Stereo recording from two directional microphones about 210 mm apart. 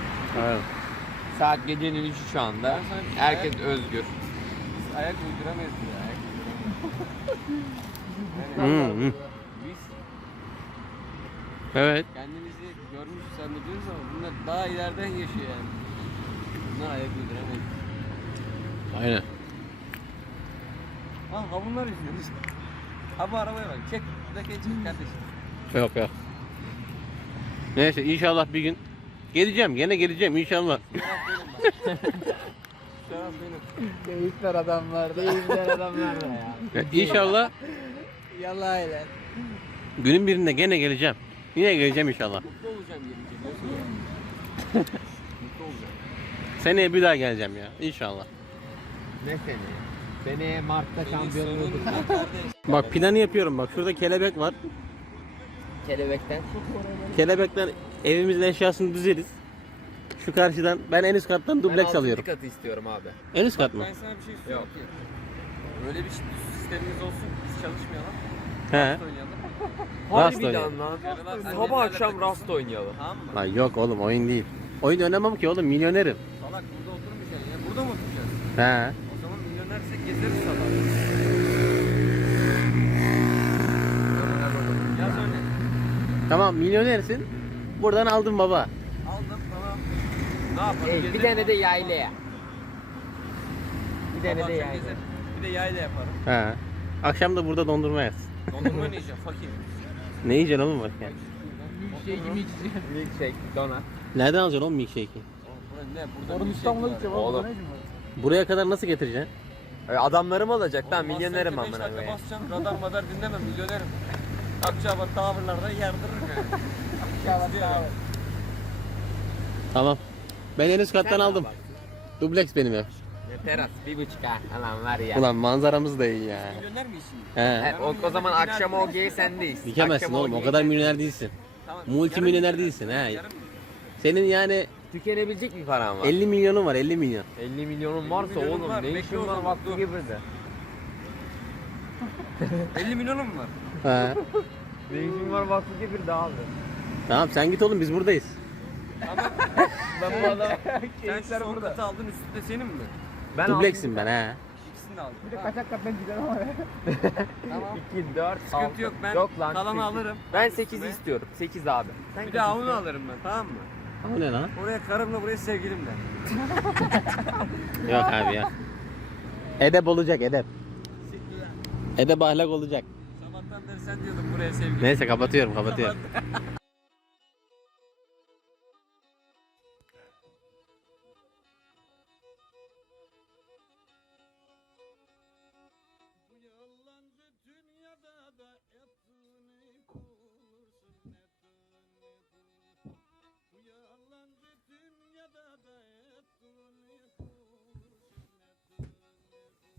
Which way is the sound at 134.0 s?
25° right (ahead or behind).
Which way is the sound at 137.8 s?
Centre (ahead or behind).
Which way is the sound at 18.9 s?
30° right (ahead or behind).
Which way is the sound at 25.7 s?
5° left (ahead or behind).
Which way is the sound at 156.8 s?
10° left (ahead or behind).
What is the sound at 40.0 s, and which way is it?
Speech, 10° right (ahead or behind).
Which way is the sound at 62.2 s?
40° left (ahead or behind).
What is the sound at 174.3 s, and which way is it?
Speech, 5° right (ahead or behind).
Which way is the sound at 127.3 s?
25° right (ahead or behind).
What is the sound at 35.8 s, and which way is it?
Speech, 5° right (ahead or behind).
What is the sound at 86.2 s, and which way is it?
A man's voice, 10° right (ahead or behind).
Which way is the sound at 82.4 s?
75° right (ahead or behind).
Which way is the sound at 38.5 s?
Centre (ahead or behind).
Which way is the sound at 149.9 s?
Centre (ahead or behind).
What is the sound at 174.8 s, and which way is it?
Speech, 5° left (ahead or behind).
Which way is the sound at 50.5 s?
40° right (ahead or behind).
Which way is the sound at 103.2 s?
25° left (ahead or behind).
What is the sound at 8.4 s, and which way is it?
A man's voice, 10° right (ahead or behind).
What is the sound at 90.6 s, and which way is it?
Speech, 10° left (ahead or behind).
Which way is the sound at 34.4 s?
5° left (ahead or behind).